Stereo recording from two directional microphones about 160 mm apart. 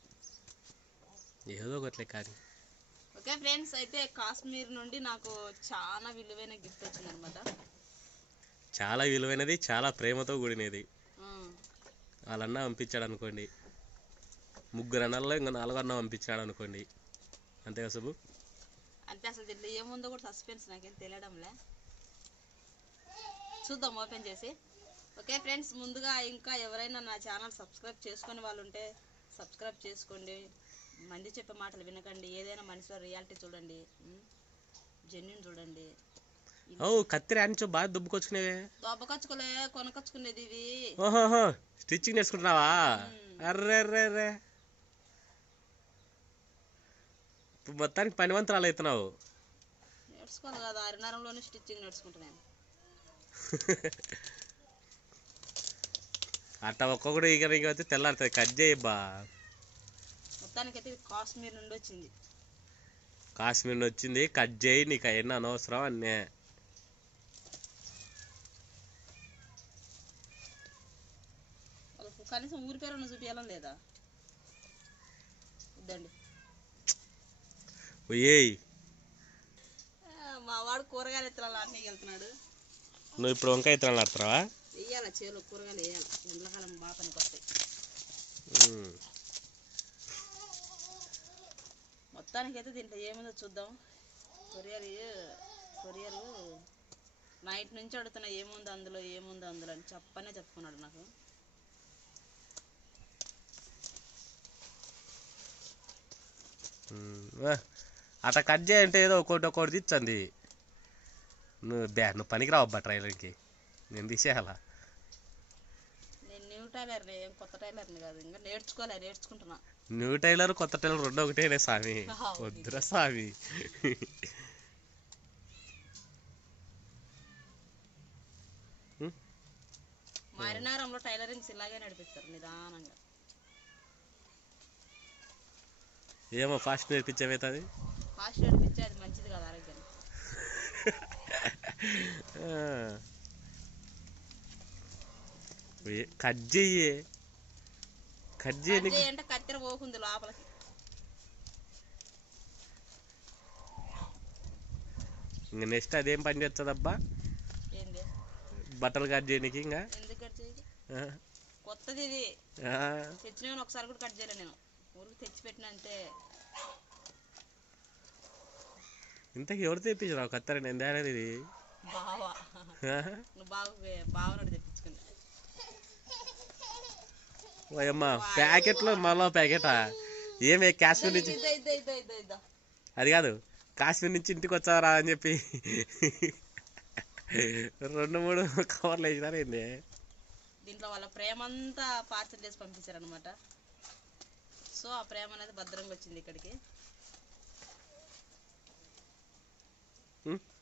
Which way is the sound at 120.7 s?
5° right (ahead or behind).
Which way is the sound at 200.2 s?
15° left (ahead or behind).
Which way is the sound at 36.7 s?
15° left (ahead or behind).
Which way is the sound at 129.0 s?
15° left (ahead or behind).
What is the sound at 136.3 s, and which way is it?
Speech, 15° left (ahead or behind).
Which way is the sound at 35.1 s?
5° left (ahead or behind).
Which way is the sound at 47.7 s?
10° left (ahead or behind).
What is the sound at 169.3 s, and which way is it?
Speech, 15° left (ahead or behind).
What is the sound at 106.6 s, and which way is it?
A man's voice, 15° left (ahead or behind).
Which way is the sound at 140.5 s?
20° left (ahead or behind).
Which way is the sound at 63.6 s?
15° left (ahead or behind).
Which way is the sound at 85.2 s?
80° right.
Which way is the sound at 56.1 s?
10° left (ahead or behind).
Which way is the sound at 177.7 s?
15° left (ahead or behind).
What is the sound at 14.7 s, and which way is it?
A woman's voice, 15° left (ahead or behind).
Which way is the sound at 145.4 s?
20° left (ahead or behind).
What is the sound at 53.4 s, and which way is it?
Speech, 15° left (ahead or behind).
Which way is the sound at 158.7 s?
15° left (ahead or behind).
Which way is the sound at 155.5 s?
15° left (ahead or behind).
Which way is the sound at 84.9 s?
75° right (ahead or behind).